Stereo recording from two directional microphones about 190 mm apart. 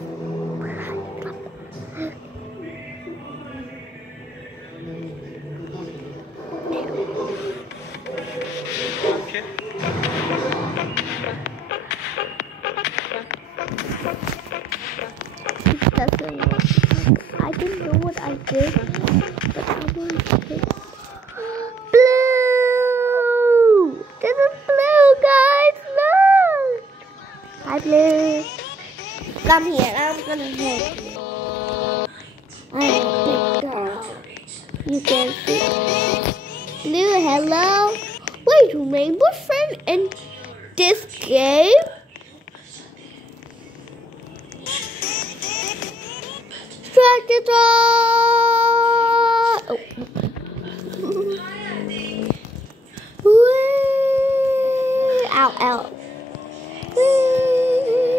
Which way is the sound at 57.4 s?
15° right (ahead or behind).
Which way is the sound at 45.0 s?
50° left (ahead or behind).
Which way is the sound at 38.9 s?
Centre (ahead or behind).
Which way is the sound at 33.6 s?
30° right (ahead or behind).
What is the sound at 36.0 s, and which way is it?
Music, 45° left (ahead or behind).